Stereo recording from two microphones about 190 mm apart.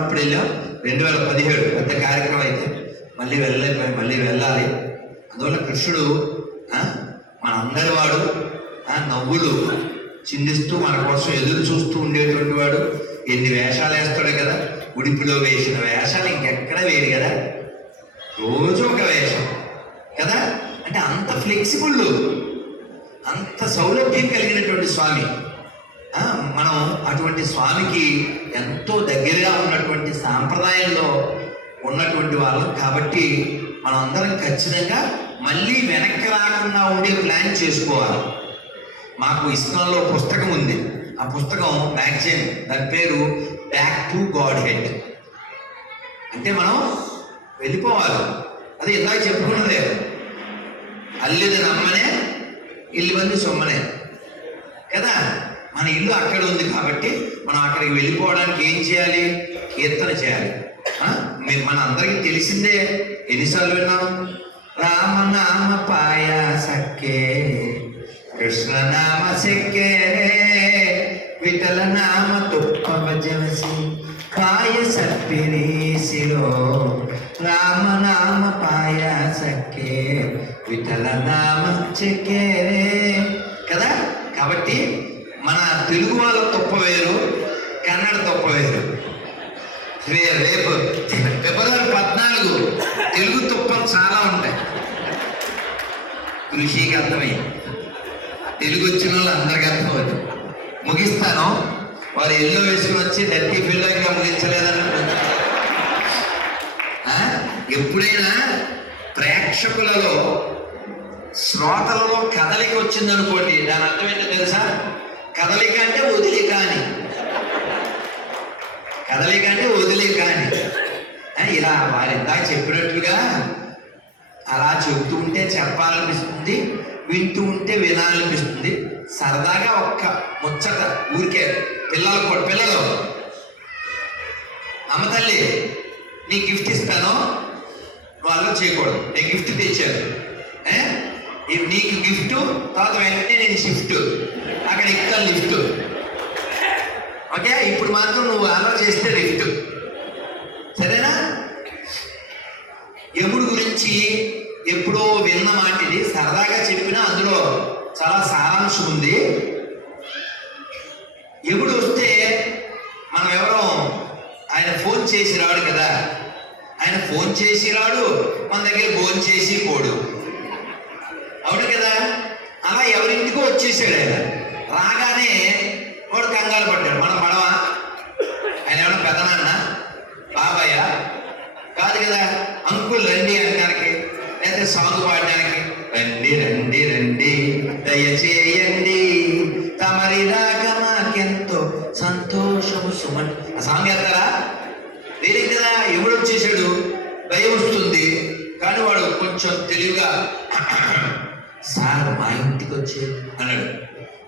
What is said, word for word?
అప్పుడు వెళ్ళాం. రెండు వేల పదిహేడు పెద్ద కార్యక్రమం అయితే మళ్ళీ వెళ్ళలేకపోయి మళ్ళీ వెళ్ళాలి. అందువల్ల కృష్ణుడు మనందరి వాడు, నవ్వులు చిందిస్తూ మన కోసం ఎదురు చూస్తూ ఉండేటువంటి వాడు. ఎన్ని వేషాలు వేస్తాడు కదా, ఉడిపిలో వేసిన వేషాలు ఇంకెక్కడ వేరు కదా, రోజు ఒక వేషం కదా. అంటే అంత ఫ్లెక్సిబుల్, అంత సౌలభ్యం కలిగినటువంటి స్వామి. మనం అటువంటి స్వామికి ఎంతో దగ్గరగా ఉన్నటువంటి సాంప్రదాయంలో ఉన్నటువంటి వాళ్ళం కాబట్టి మనం అందరం ఖచ్చితంగా మళ్ళీ వెనక్కి రాకుండా ఉండే ప్లాన్ చేసుకోవాలి. మాకు ఇస్కాన్లో పుస్తకం ఉంది, ఆ పుస్తకం మ్యాగజైన్, దాని పేరు బ్యాక్ టు గాడ్ హెడ్. అంటే మనం వెళ్ళిపోవాలి. అది ఇందాక చెప్పుకున్నదే, అల్లిది నమ్మనే ఇల్లు మంది సొమ్మనే కదా. మన ఇల్లు అక్కడ ఉంది కాబట్టి మనం అక్కడికి వెళ్ళిపోవడానికి ఏం చేయాలి? కీర్తన చేయాలి. మన అందరికీ తెలిసిందే, ఎన్నిసార్లు విన్నాం? రామనామ పాయ సక్కే, కృష్ణనామ సెక్కే, విఠల నామ తుప్ప భజవసి, పాయ సప్పిరీసిలో రామనామ పాయ సక్కే, విఠల నామ చెక్కే కదా. కాబట్టి మన తెలుగు వాళ్ళ తప్ప వేరు, కన్నడ తప్ప వేరు. రేపు ఫిబ్రవరి పద్నాలుగు తెలుగు తుప్పలు చాలా ఉంటాయి. కృషికి అర్థమైంది, తెలుగు వచ్చిన వాళ్ళు అందరికీ అర్థమవుతుంది. ముగిస్తాను. వారు ఎల్లో వేసుకుని వచ్చి డర్టీ ఫీల్డ్ ఇంకా ముగించలేదని ఎప్పుడైనా ప్రేక్షకులలో శ్రోతలలో కదలిక వచ్చిందనుకోండి, దాని అర్థం ఏంటో తెలుసా? కదలిక అంటే వదిలే కాని, కదలిక అంటే వదిలే కాని. ఇలా వారి ఇందాక చెప్పినట్లుగా అలా చెబుతూ ఉంటే చెప్పాలనిపిస్తుంది, వింటూ ఉంటే వినాలనిపిస్తుంది. సరదాగా ఒక్క ముచ్చట ఊరికే పిల్లలు కూడా, పిల్లలు అమ్మ తల్లి నీ గిఫ్ట్ ఇస్తాను, వాళ్ళు చేయకూడదు. నేను గిఫ్ట్ తెచ్చాను, నీకు గిఫ్ట్, తర్వాత వెంటనే నేను షిఫ్ట్, అక్కడ ఇక్కడ లిఫ్ట్. ఓకే, ఇప్పుడు మాత్రం నువ్వు ఆర్డర్ చేస్తే లిఫ్ట్, సరేనా? యముడు గురించి ఎప్పుడో విన్న మాట ఇది, సరదాగా చెప్పినా అందులో చాలా సారాంశం ఉంది. యముడు వస్తే మనం ఎవరో ఆయన ఫోన్ చేసి రాడు కదా, ఆయన ఫోన్ చేసి రాడు, మన దగ్గర ఫోన్ చేసి పోడు, అవును కదా. అలా ఎవరింటికో వచ్చేసాడు ఆయన. రాగానే వాడు కంగారు పడ్డాడు. మనం పడవా? ఆయన ఏమన్నా పెదనాన్న, బాబాయ్య కాదు కదా, అంకుల్ రండి అనడానికి, లేకపోతే సాంగ్ పాడడానికి, రండి రండి రండి దయచేయండి తమరి రాగా మాకెంతో సంతోషము సుమన్. ఆ సాంగ్ వేస్తారా? వేరే కదా. ఎవడు వచ్చేసాడు, భయం వస్తుంది. కానీ వాడు కొంచెం తెలివిగా సార్ మా ఇంటికి వచ్చి అన్నాడు.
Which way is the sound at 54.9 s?
35° right (ahead or behind).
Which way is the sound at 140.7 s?
40° right (ahead or behind).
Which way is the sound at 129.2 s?
40° right (ahead or behind).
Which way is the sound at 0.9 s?
35° right (ahead or behind).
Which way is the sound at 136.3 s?
35° right (ahead or behind).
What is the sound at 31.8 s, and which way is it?
A man's voice, 40° right (ahead or behind).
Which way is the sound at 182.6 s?
40° right (ahead or behind).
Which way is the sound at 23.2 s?
35° right (ahead or behind).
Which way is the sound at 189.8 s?
40° right (ahead or behind).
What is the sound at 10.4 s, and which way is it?
A man's voice, 40° right (ahead or behind).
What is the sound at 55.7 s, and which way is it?
A man's voice, 40° right (ahead or behind).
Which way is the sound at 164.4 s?
40° right (ahead or behind).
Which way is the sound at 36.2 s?
40° right (ahead or behind).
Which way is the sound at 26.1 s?
40° right (ahead or behind).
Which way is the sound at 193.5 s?
35° right (ahead or behind).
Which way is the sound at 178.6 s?
40° right (ahead or behind).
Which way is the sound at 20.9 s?
35° right (ahead or behind).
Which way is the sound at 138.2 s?
35° right (ahead or behind).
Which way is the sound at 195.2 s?
35° right (ahead or behind).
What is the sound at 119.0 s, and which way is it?
Speech, 40° right (ahead or behind).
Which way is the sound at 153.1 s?
40° right (ahead or behind).